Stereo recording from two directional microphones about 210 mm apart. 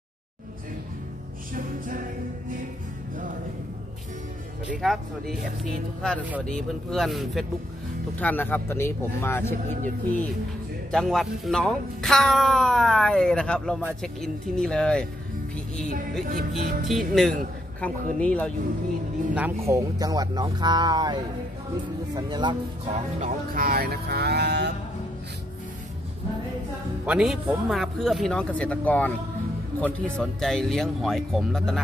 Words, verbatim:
สวัสดีครับสวัสดี เอฟ ซี ทุกท่านสวัสดีเพื่อนๆ Facebook ทุกท่านนะครับตอนนี้ผมมาเช็คอินอยู่ที่จังหวัดหนองคายนะครับเรามาเช็คอินที่นี่เลย พี อี หรือ อี พี ที่หนึ่งค่ำคืนนี้เราอยู่ที่ริมน้ำโขงจังหวัดหนองคายนี่คือสัญลักษณ์ของหนองคายนะครับวันนี้ผมมาเพื่อพี่น้องเกษตรกรคนที่สนใจเลี้ยงหอยขมรัตน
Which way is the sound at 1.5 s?
40° right (ahead or behind).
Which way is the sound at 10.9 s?
Centre (ahead or behind).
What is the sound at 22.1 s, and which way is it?
Speech, 20° right (ahead or behind).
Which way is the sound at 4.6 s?
Centre (ahead or behind).